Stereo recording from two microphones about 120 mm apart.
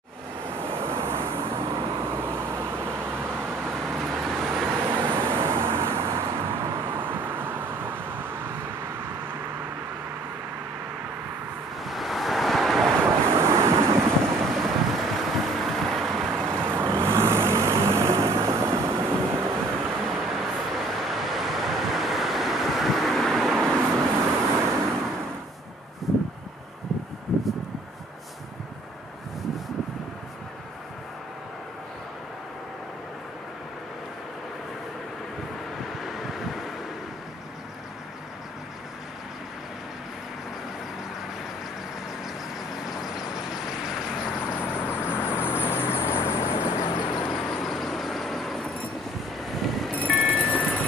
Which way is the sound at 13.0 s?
20° right (ahead or behind).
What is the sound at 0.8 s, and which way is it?
Vehicle, 20° right (ahead or behind).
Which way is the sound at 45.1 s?
15° left (ahead or behind).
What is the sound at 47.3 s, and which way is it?
Vehicle, centre (ahead or behind).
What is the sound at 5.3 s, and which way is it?
Vehicle, 45° right (ahead or behind).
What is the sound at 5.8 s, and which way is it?
Vehicle, 20° right (ahead or behind).